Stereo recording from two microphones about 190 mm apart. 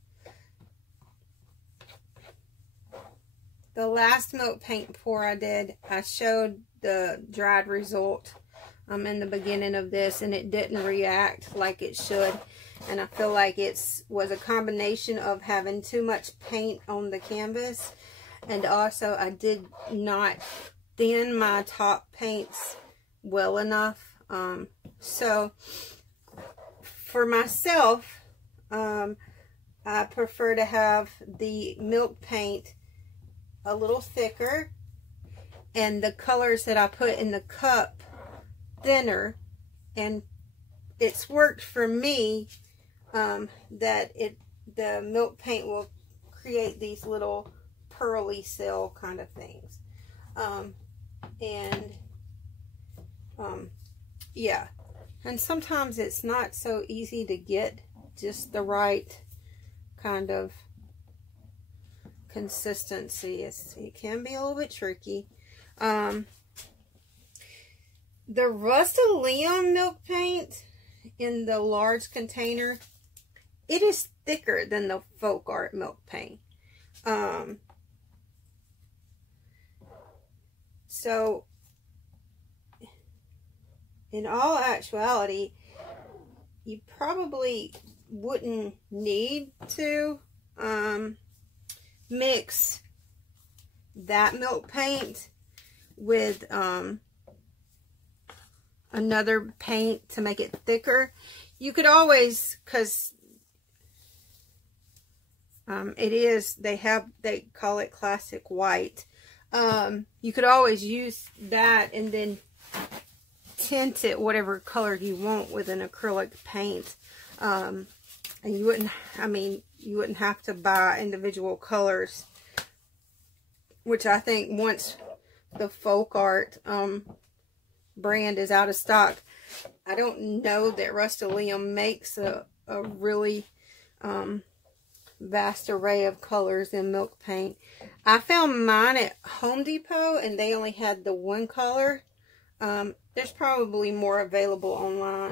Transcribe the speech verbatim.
The last milk paint pour I did, I showed the dried result um, in the beginning of this, and it didn't react like it should. And I feel like it was a combination of having too much paint on the canvas, and also I did not thin my top paints well enough. Um, so for myself, um, I prefer to have the milk paint a little thicker and the colors that I put in the cup thinner, and it's worked for me um, that it the milk paint will create these little pearly cell kind of things. Um, and um, yeah, and sometimes it's not so easy to get just the right kind of consistency. It's, it can be a little bit tricky. Um, the Rust-Oleum milk paint in the large container, it is thicker than the Folk Art milk paint. Um, so, in all actuality, you probably wouldn't need to um, mix that milk paint with um, another paint to make it thicker. You could always, because um, it is, they have, they call it classic white. Um, you could always use that and then tint it whatever color you want with an acrylic paint. Um, and you wouldn't, I mean, you wouldn't have to buy individual colors, which I think once the Folk Art um, brand is out of stock, I don't know that Rust-Oleum makes a, a really um, vast array of colors in milk paint. I found mine at Home Depot, and they only had the one color. Um, there's probably more available online.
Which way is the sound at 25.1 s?
25° left (ahead or behind).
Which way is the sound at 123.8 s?
10° left (ahead or behind).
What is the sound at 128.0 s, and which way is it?
Speech, 15° left (ahead or behind).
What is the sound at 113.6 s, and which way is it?
Speech, 20° right (ahead or behind).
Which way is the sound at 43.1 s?
25° left (ahead or behind).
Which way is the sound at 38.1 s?
Centre (ahead or behind).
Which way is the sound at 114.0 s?
Centre (ahead or behind).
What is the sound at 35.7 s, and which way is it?
Speech, 40° left (ahead or behind).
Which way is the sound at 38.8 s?
30° left (ahead or behind).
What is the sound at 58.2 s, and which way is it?
Speech, 20° left (ahead or behind).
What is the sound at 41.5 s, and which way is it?
A woman's voice, centre (ahead or behind).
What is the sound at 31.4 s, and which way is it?
Speech, 40° left (ahead or behind).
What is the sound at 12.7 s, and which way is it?
A woman's voice, 15° left (ahead or behind).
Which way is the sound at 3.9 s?
55° left (ahead or behind).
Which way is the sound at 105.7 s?
5° right (ahead or behind).